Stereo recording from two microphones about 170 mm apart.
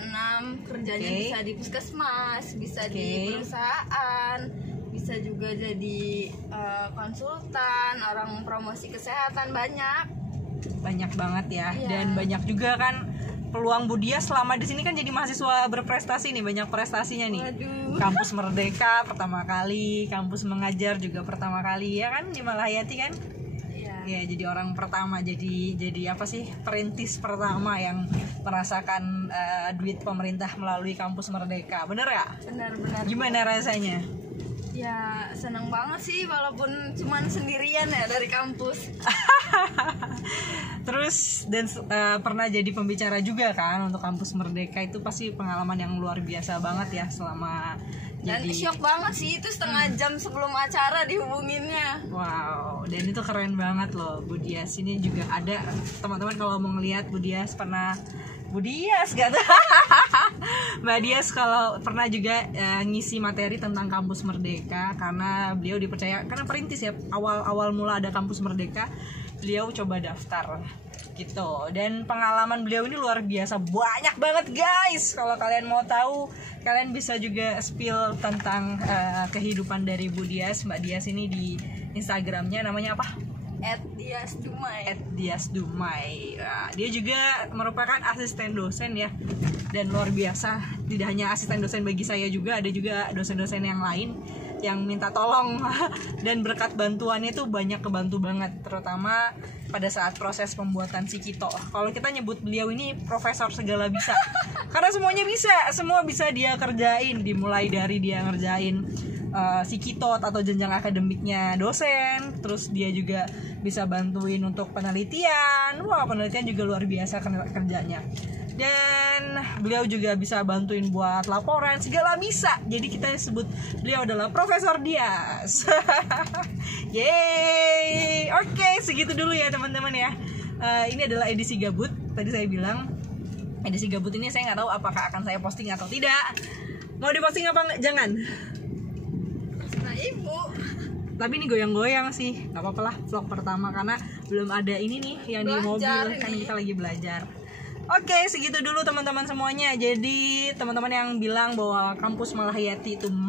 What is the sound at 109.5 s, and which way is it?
Speech, 15° left (ahead or behind).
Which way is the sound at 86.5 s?
10° left (ahead or behind).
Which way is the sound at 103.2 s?
10° left (ahead or behind).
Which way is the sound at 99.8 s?
15° left (ahead or behind).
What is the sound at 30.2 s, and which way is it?
Speech, 15° left (ahead or behind).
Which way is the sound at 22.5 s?
15° left (ahead or behind).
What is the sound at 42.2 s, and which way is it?
Speech, 15° left (ahead or behind).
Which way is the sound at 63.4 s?
15° left (ahead or behind).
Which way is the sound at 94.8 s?
15° left (ahead or behind).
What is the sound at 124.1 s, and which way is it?
Speech, 15° left (ahead or behind).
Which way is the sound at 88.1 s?
10° left (ahead or behind).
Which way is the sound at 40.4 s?
10° left (ahead or behind).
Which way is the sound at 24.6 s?
15° left (ahead or behind).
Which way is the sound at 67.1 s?
15° left (ahead or behind).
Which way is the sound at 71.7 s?
10° left (ahead or behind).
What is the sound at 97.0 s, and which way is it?
A woman's voice, 15° left (ahead or behind).